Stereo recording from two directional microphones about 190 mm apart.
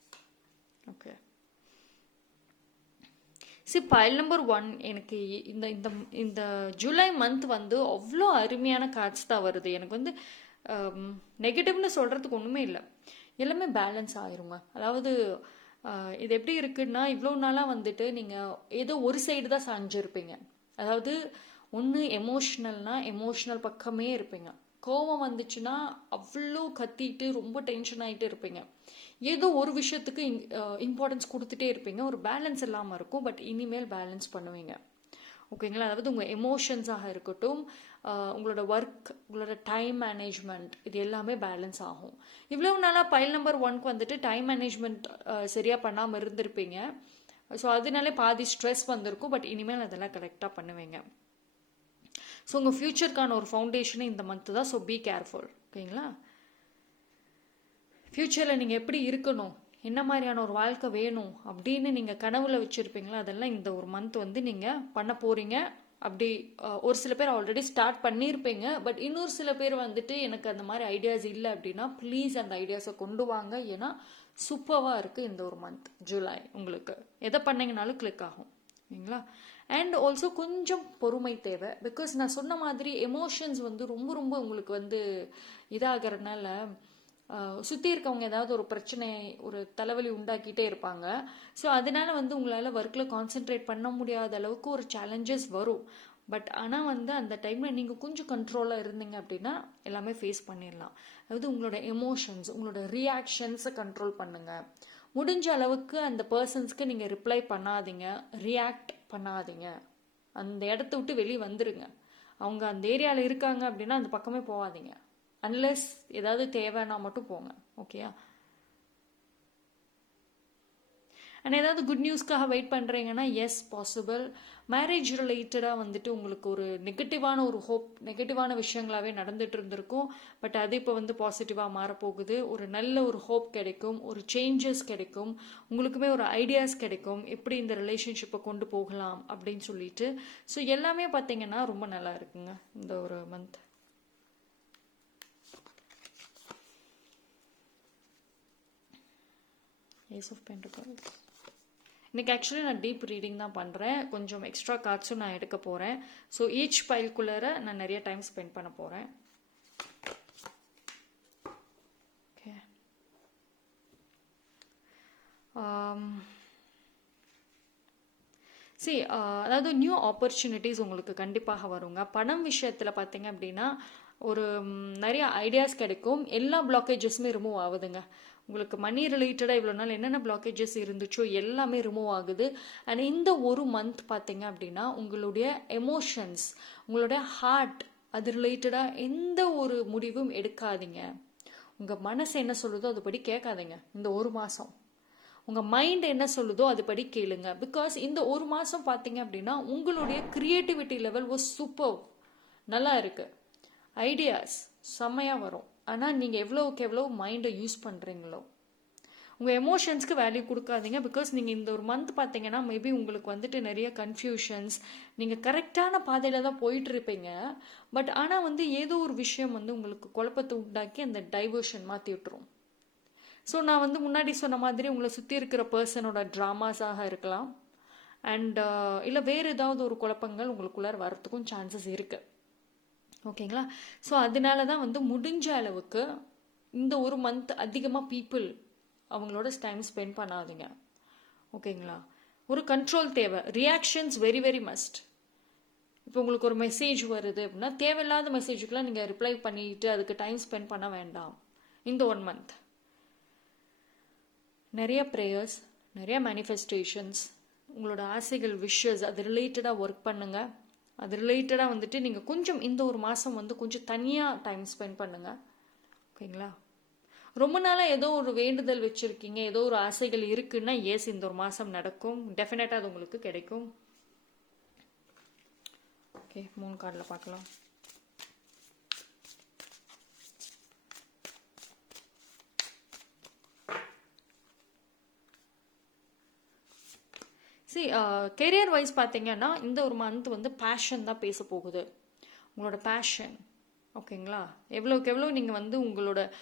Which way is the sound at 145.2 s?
20° left (ahead or behind).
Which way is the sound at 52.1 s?
40° left (ahead or behind).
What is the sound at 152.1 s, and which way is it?
A woman's voice, 35° left (ahead or behind).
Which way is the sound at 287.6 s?
40° left (ahead or behind).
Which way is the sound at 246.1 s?
35° left (ahead or behind).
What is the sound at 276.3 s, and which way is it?
A woman's voice, 35° left (ahead or behind).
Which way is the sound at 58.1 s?
45° left (ahead or behind).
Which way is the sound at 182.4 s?
25° left (ahead or behind).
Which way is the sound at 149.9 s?
40° left (ahead or behind).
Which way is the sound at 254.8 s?
30° left (ahead or behind).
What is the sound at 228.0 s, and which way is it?
A woman's voice, 35° left (ahead or behind).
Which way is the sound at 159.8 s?
15° left (ahead or behind).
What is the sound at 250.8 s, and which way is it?
Speech, 30° left (ahead or behind).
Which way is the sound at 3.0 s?
40° left (ahead or behind).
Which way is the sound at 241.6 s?
35° left (ahead or behind).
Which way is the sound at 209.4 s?
35° left (ahead or behind).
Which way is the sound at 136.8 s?
35° left (ahead or behind).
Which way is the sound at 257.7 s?
40° left (ahead or behind).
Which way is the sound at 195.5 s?
30° left (ahead or behind).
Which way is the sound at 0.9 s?
40° left (ahead or behind).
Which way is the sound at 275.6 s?
30° left (ahead or behind).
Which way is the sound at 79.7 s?
35° left (ahead or behind).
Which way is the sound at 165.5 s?
45° left (ahead or behind).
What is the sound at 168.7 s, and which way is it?
A woman's voice, 40° left (ahead or behind).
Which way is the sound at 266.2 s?
40° left (ahead or behind).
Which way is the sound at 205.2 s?
25° left (ahead or behind).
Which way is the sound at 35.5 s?
40° left (ahead or behind).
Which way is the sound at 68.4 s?
30° left (ahead or behind).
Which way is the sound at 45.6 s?
35° left (ahead or behind).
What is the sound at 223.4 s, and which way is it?
A woman's voice, 35° left (ahead or behind).